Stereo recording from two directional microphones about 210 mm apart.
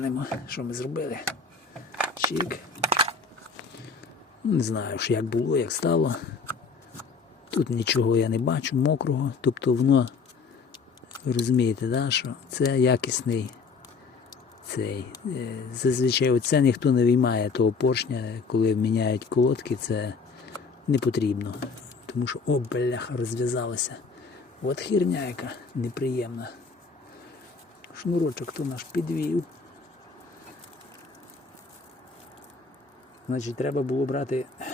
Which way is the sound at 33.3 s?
35° left (ahead or behind).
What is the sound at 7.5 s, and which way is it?
Speech, 55° left (ahead or behind).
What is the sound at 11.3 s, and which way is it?
Speech, 55° left (ahead or behind).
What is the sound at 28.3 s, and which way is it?
Speech, 45° left (ahead or behind).